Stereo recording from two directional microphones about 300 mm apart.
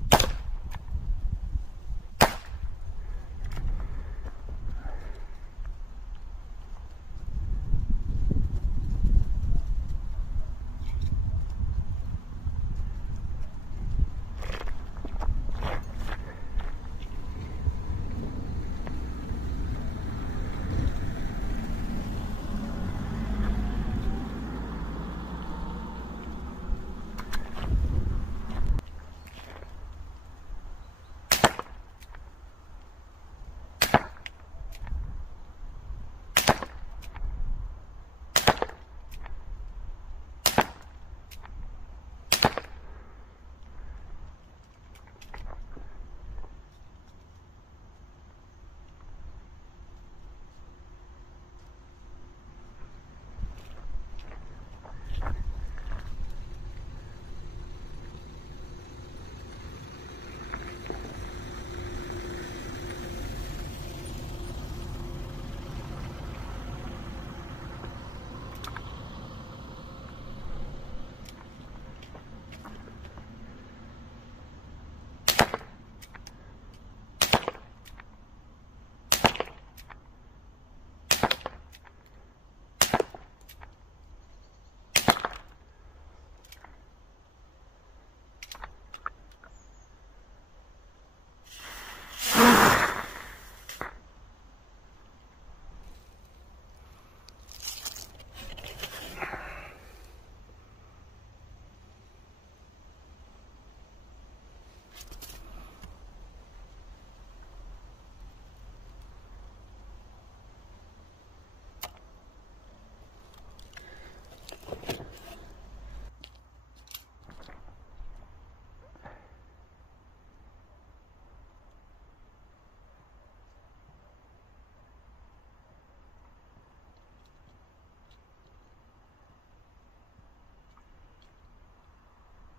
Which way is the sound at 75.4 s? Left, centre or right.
Centre.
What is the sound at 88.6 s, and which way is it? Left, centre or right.
Typing, centre.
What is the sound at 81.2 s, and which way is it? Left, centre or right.
Whip, centre.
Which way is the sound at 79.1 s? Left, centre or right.
Right.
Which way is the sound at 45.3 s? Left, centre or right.
Centre.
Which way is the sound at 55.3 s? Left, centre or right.
Centre.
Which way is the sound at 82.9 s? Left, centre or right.
Centre.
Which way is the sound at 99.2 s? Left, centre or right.
Centre.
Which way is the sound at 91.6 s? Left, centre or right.
Centre.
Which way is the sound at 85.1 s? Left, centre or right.
Centre.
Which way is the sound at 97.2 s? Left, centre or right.
Centre.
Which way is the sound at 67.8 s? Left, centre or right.
Centre.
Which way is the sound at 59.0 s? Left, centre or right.
Left.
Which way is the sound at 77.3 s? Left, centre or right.
Centre.